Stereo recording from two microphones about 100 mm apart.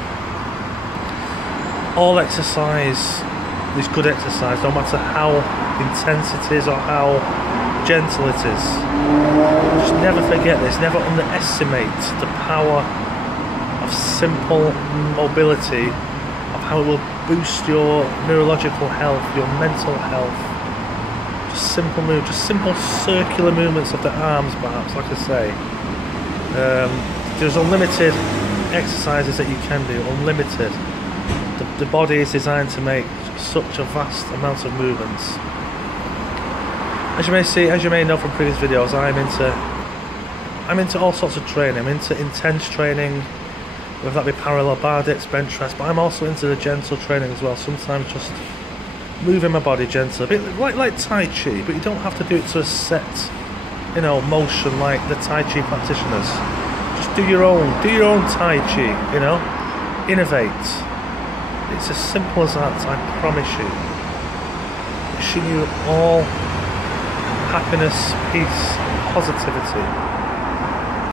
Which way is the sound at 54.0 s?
15° right (ahead or behind).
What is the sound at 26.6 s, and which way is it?
Speech, 5° left (ahead or behind).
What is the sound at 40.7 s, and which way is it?
Speech, 15° right (ahead or behind).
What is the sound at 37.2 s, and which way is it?
Speech, 15° right (ahead or behind).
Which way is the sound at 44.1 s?
5° right (ahead or behind).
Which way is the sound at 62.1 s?
10° right (ahead or behind).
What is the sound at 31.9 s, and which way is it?
Speech, 5° right (ahead or behind).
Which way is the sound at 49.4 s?
10° right (ahead or behind).